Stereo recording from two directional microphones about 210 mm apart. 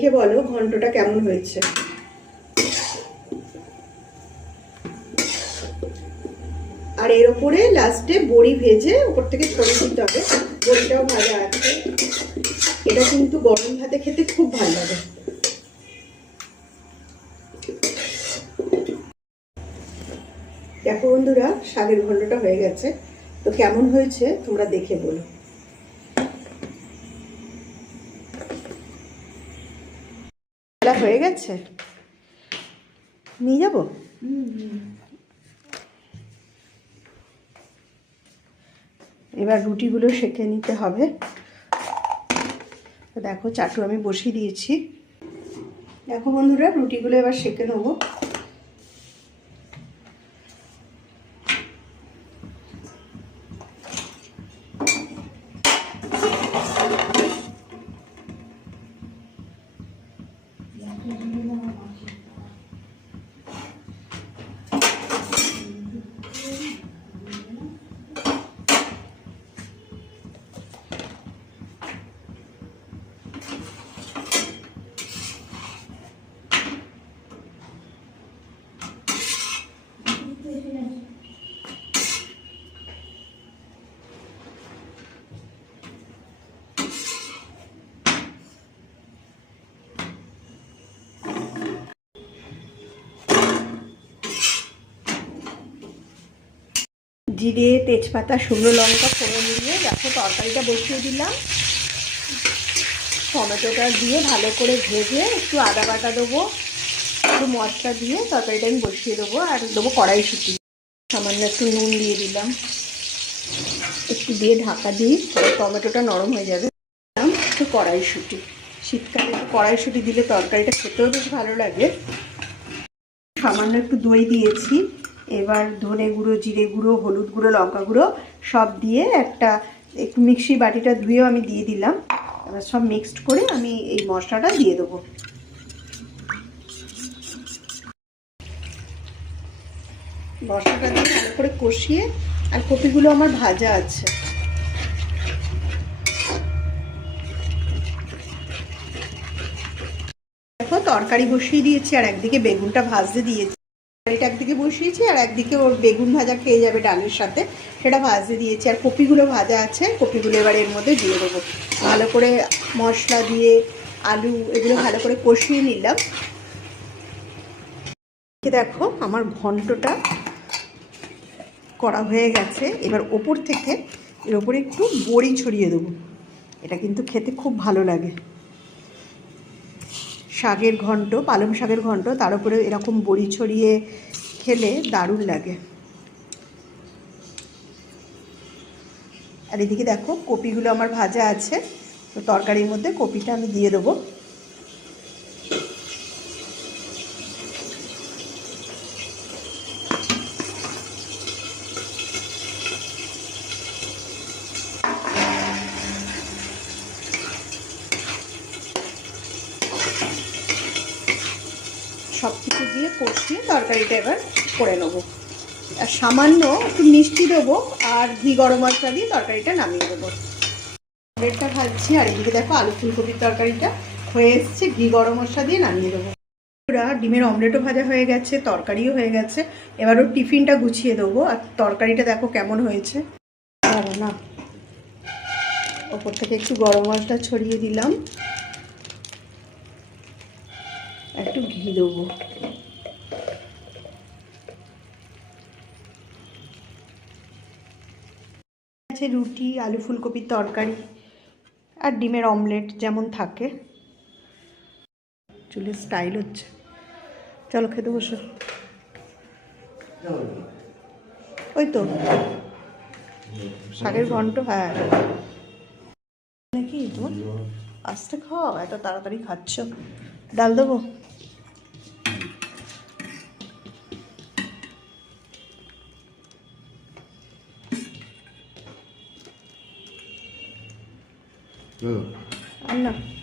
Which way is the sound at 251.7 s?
Centre (ahead or behind).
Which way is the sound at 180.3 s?
10° left (ahead or behind).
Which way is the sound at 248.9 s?
10° left (ahead or behind).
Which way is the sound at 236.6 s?
10° left (ahead or behind).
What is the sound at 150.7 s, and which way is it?
A woman's voice, 5° right (ahead or behind).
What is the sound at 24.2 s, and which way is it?
A woman's voice, 10° right (ahead or behind).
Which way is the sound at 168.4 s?
10° left (ahead or behind).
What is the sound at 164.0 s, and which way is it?
A woman's voice, 15° left (ahead or behind).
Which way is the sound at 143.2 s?
20° left (ahead or behind).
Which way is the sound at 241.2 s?
20° left (ahead or behind).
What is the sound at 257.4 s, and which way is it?
A woman's voice, 10° right (ahead or behind).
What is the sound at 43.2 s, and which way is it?
Speech, centre (ahead or behind).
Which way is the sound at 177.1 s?
10° left (ahead or behind).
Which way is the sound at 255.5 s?
10° right (ahead or behind).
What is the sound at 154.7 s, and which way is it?
A woman's voice, 20° left (ahead or behind).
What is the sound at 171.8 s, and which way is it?
A woman's voice, 10° left (ahead or behind).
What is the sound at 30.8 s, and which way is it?
A woman's voice, centre (ahead or behind).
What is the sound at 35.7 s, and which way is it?
Music, 55° left (ahead or behind).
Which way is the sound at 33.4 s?
10° left (ahead or behind).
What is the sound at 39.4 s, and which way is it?
Speech, centre (ahead or behind).